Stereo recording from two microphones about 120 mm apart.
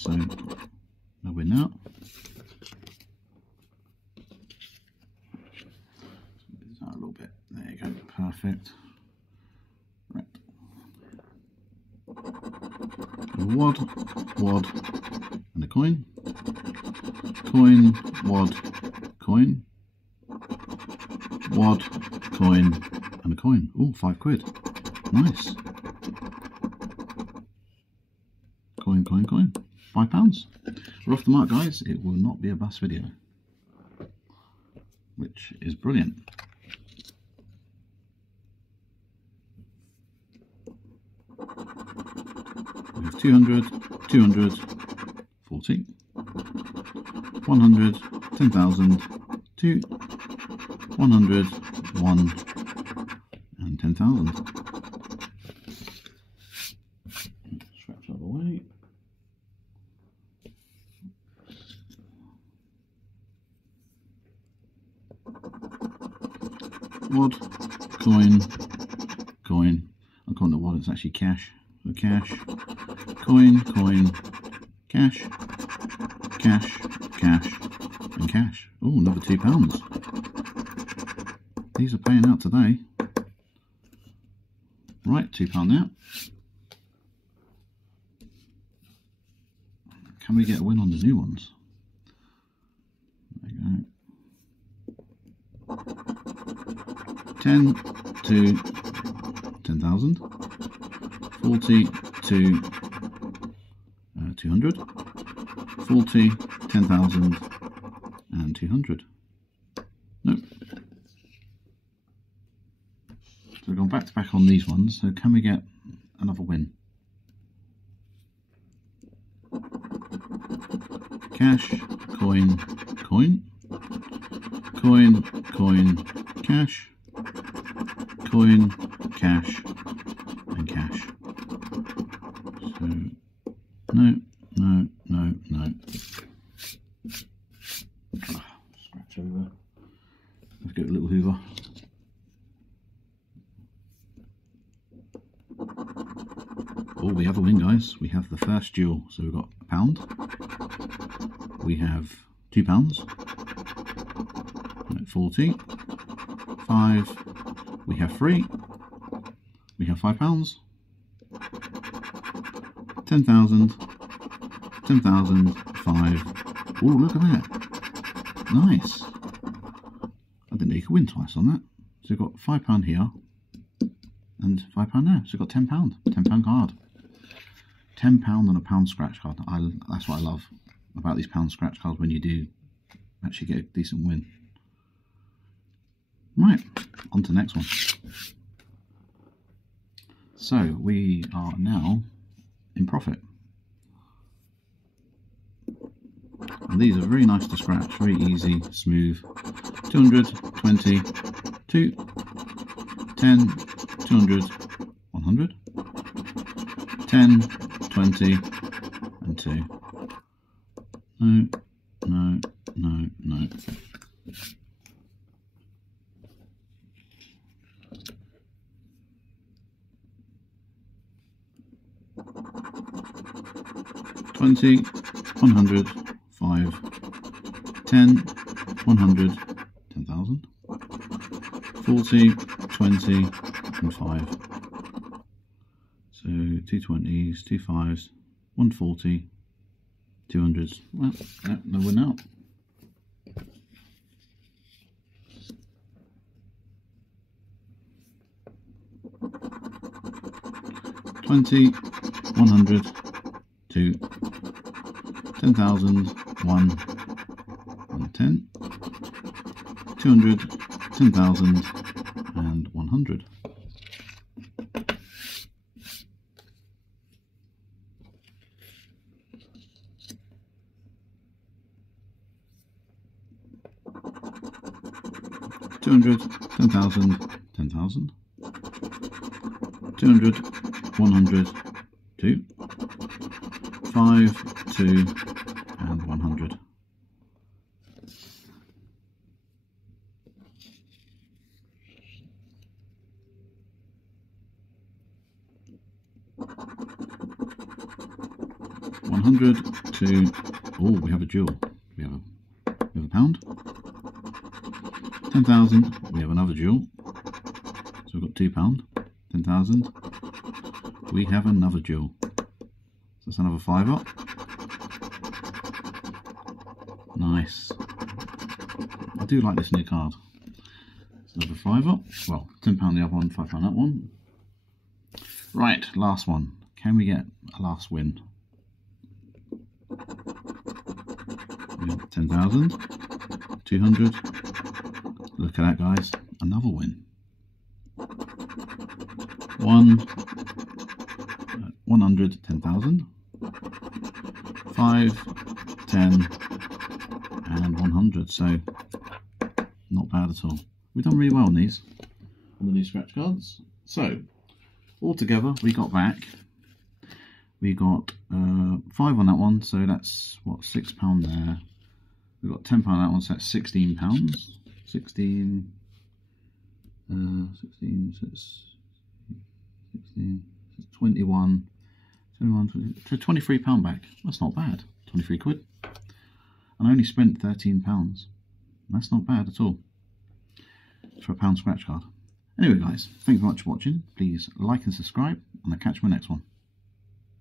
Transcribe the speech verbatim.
So nowhere now. A little bit. There you go. Perfect. Right. A wad, wad, and a coin. Coin, wad, coin. Wad, coin, and a coin. Oh, five quid. Nice. Coin, coin, coin. Five pounds. We're off the mark, guys. It will not be a bass video, which is brilliant. We have two hundred, two hundred, forty, one hundred, ten thousand, two, one hundred, one, and ten thousand. Scratch that away. Wad, coin, coin. I'm calling it wad, it's actually cash. So cash, coin, coin, cash, cash, cash, and cash. Oh, another two pounds. These are paying out today. Right, two pound now. Can we get a win on the new ones? There you go. Ten, two, ten thousand. Forty, two, uh, two hundred. Forty, ten thousand, and two hundred. Nope. So we've gone back to back on these ones. So can we get another win? Cash, coin, coin, coin, coin, cash, coin, cash, and cash. So no, no, no, no. Oh, scratch over. Let's get a little hoover. Oh, we have a win, guys. We have the first duel. So we've got a pound. We have two pounds. forty. Five. We have three. We have five pounds. Ten thousand. Ten thousand. Five. Oh, look at that. Nice. I didn't know you could win twice on that. So we've got five pound here. And five pound there. So we've got ten pound. Ten pound card. Ten pound on a pound scratch card. I, that's what I love about these pound scratch cards, when you do actually get a decent win. Right, on to the next one. So we are now in profit. And these are very nice to scratch, very easy, smooth. two hundred, twenty, two, ten, two hundred, one hundred, ten, twenty, and two. No, no, no, no. Twenty, one hundred, five, ten, one hundred, ten thousand, forty, twenty, and five. So two twenties, two fives, one forty, two hundreds. Well, no, no win out. Twenty, one hundred, two, ten thousand, one, and ten, two hundred, ten thousand, and one hundred. Two hundred, ten thousand, ten thousand, two hundred, one hundred, two, five, two, and one hundred. One hundred, two. Oh, we have a jewel. We have a, we have a pound. Ten thousand. We have another jewel. So we've got two pound. Ten thousand. We have another jewel. So that's another five up. Nice. I do like this new card. So another five up. Well, ten pound the other one, five pound that one. Right, last one. Can we get a last win? ten thousand. two hundred. Look at that, guys. Another win. One. one hundred, ten thousand, five, ten, and one hundred, so not bad at all. We've done really well on these, on the new scratch cards. So, altogether, we got back, we got uh, five on that one, so that's, what, six pound there. We've got ten pound on that one, so that's sixteen pounds. sixteen, uh, sixteen, so it's sixteen, twenty-one, twenty-one, twenty-three pound back. That's not bad. twenty-three quid. And I only spent thirteen pounds. That's not bad at all for a pound scratch card. Anyway, guys, thank you very much for watching. Please like and subscribe, and I'll catch you in my next one.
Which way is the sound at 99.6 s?
20° left (ahead or behind).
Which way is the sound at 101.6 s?
20° left (ahead or behind).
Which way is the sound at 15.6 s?
25° left (ahead or behind).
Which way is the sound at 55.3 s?
5° right (ahead or behind).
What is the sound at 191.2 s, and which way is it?
Scratch, centre (ahead or behind).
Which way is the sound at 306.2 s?
20° left (ahead or behind).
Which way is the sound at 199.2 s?
Centre (ahead or behind).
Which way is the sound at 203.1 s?
20° left (ahead or behind).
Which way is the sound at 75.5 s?
Centre (ahead or behind).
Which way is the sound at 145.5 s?
5° left (ahead or behind).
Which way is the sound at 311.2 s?
15° left (ahead or behind).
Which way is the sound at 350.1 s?
20° left (ahead or behind).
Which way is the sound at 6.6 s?
Centre (ahead or behind).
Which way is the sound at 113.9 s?
Centre (ahead or behind).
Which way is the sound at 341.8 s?
10° left (ahead or behind).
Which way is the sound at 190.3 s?
5° right (ahead or behind).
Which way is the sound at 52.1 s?
Centre (ahead or behind).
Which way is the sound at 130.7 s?
20° left (ahead or behind).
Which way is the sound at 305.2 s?
5° right (ahead or behind).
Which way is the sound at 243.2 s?
Centre (ahead or behind).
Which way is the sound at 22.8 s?
Centre (ahead or behind).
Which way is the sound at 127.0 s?
Centre (ahead or behind).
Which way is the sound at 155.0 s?
20° left (ahead or behind).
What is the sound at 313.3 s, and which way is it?
Speech, 15° left (ahead or behind).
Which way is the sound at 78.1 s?
20° left (ahead or behind).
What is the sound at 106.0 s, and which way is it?
Speech, 20° left (ahead or behind).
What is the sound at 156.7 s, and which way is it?
Speech, 20° left (ahead or behind).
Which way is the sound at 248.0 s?
Centre (ahead or behind).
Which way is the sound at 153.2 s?
Centre (ahead or behind).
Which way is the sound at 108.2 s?
10° left (ahead or behind).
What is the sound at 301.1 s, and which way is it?
Speech, 15° left (ahead or behind).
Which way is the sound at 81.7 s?
15° left (ahead or behind).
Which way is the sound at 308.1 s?
15° left (ahead or behind).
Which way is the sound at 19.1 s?
20° left (ahead or behind).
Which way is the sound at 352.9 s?
35° left (ahead or behind).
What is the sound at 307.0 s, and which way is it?
Scratch, 5° right (ahead or behind).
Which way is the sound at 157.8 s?
15° left (ahead or behind).